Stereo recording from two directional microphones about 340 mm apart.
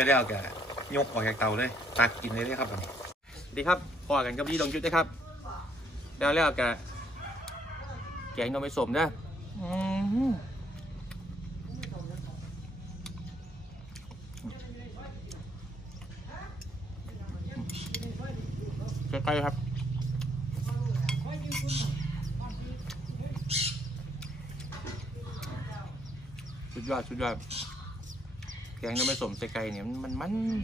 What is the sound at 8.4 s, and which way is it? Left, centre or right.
Speech, centre.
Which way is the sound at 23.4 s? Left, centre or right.
Centre.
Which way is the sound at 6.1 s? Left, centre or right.
Centre.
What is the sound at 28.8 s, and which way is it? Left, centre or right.
Speech, centre.